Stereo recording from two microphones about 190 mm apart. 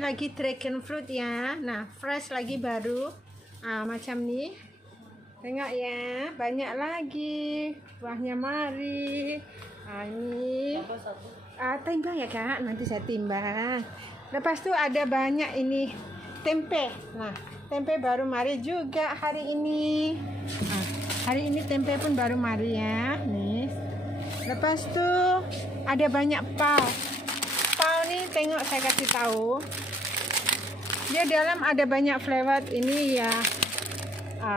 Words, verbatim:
Lagi dragon fruit ya. Nah, fresh lagi baru. Nah, macam nih. Tengok ya, banyak lagi buahnya mari. Nah, ini. Ah, timbang ya Kak, nanti saya timbang. Lepas tu ada banyak ini tempe. Nah, tempe baru mari juga hari ini. Nah, hari ini tempe pun baru mari ya. Nih. Lepas tu ada banyak pau. Pau nih, tengok saya kasih tahu. Dia dalam ada banyak flavor ini ya.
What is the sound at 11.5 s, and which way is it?
A woman's voice, 10° right (ahead or behind).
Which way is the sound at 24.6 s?
20° left (ahead or behind).